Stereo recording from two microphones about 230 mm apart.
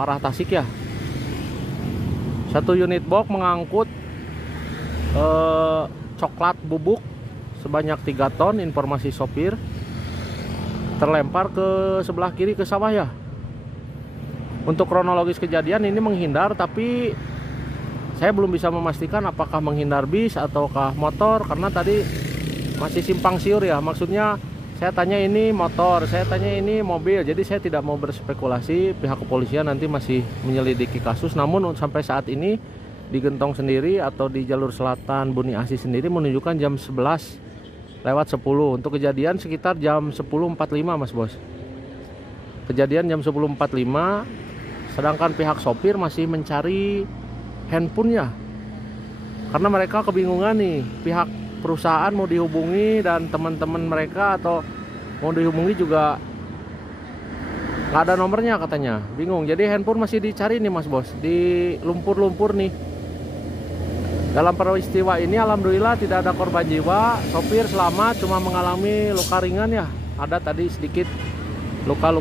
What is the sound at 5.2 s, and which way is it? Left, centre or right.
Speech, centre.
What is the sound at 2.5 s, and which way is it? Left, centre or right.
Speech, centre.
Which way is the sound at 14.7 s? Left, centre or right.
Centre.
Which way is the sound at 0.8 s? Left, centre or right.
Left.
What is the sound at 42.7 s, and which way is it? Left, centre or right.
Speech, centre.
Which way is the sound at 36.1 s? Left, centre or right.
Centre.